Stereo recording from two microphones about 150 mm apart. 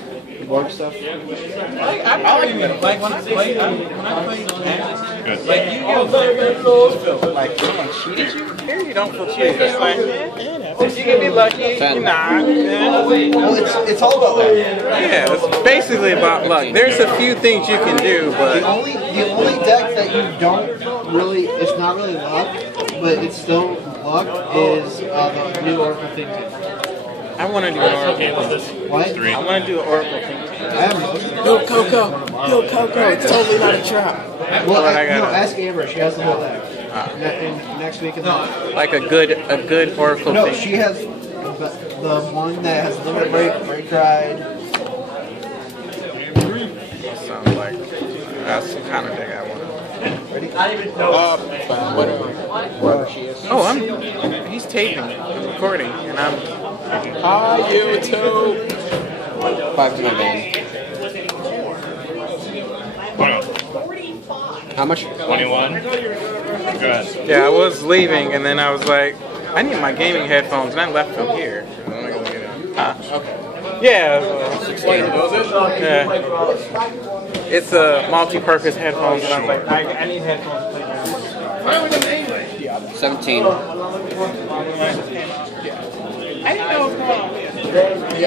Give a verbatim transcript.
Work stuff. I, I, I don't even like when I play. I, when I play, good. Like you get like someone cheated you. Here you don't feel cheated. It's like yeah, if you can be lucky, you're not. Yeah. Well, it's it's all about that. Yeah, it's basically about luck. There's a few things you can do, but the only the only deck that you don't really, it's not really luck, but it's still luck is uh, the new Oracle Think Tank. I want to do an Oracle. What? Three. I want to do an Oracle Think Tank. I have Go Coco! Go Coco! It's totally not a trap. Well, I, I no, ask Amber. She has the whole deck. Uh, ne next week is no. Like a good, a good Oracle. No, thing. She has the, the one that has Limit Break, Break Ride. That sounds like that's the kind of deck I want. Ready? I didn't even know. Uh, what she is. Oh, I'm. He's taping. I'm recording, and I'm. Hi, YouTube. Five to my band. How much? Twenty-one. Good. Yeah, I was leaving, and then I was like, I need my gaming headphones, and I left them here. I'm not gonna get them. Ah, okay. Yeah. Uh, yeah. It's a multi-purpose headphones, and I was like, I, I need headphones to play games. Seventeen. I didn't know. Yeah.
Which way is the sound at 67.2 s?
10° right (ahead or behind).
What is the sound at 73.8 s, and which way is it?
Speech, 10° left (ahead or behind).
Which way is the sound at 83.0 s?
45° right (ahead or behind).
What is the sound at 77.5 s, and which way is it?
Speech, 15° left (ahead or behind).